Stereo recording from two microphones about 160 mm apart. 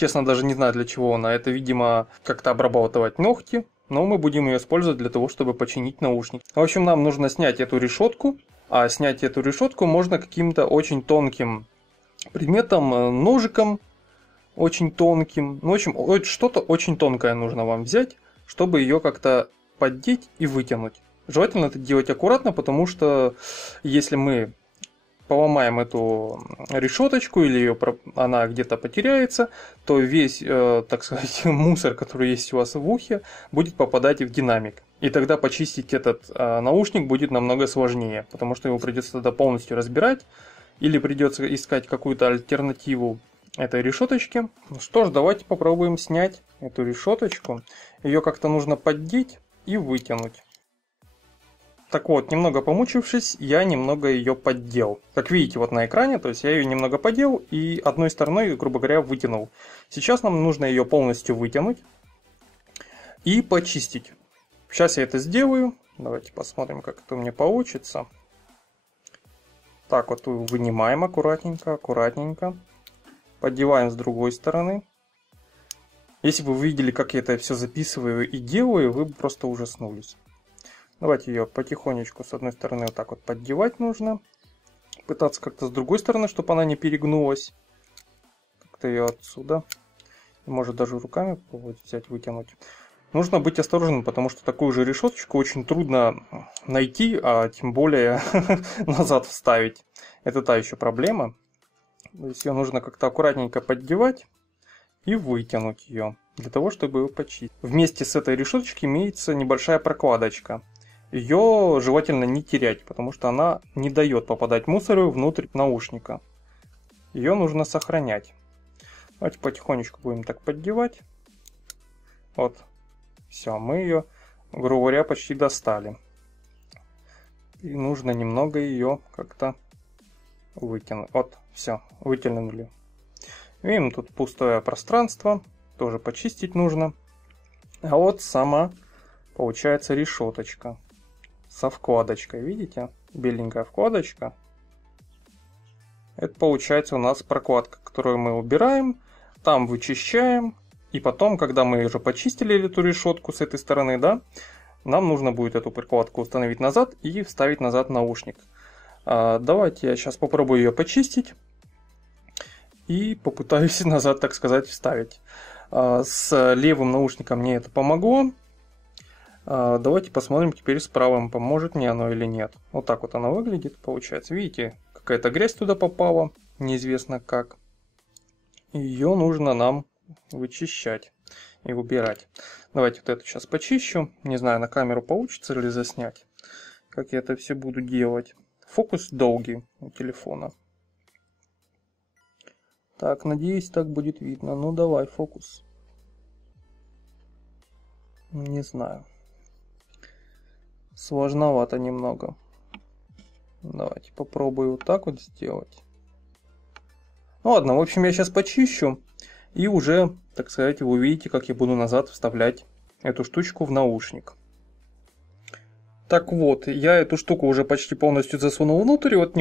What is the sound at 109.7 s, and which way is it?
Speech, 15° left (ahead or behind).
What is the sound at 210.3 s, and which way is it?
Speech, 20° left (ahead or behind).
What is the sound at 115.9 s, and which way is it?
Music, centre (ahead or behind).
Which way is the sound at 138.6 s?
Centre (ahead or behind).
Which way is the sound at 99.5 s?
15° left (ahead or behind).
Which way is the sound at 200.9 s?
Centre (ahead or behind).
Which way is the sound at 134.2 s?
20° left (ahead or behind).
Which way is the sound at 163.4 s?
15° left (ahead or behind).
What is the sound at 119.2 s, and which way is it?
Speech, 10° left (ahead or behind).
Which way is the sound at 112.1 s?
Centre (ahead or behind).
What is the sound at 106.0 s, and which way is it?
Speech, 5° left (ahead or behind).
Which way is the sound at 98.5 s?
Centre (ahead or behind).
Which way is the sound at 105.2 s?
15° left (ahead or behind).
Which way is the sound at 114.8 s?
15° left (ahead or behind).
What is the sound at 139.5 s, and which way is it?
Speech, 20° left (ahead or behind).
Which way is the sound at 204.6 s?
Centre (ahead or behind).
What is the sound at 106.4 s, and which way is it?
Speech, 20° left (ahead or behind).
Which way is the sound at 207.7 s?
20° left (ahead or behind).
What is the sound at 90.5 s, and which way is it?
Speech, 20° left (ahead or behind).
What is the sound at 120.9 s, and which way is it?
Music, centre (ahead or behind).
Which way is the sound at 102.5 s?
15° left (ahead or behind).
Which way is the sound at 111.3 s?
20° left (ahead or behind).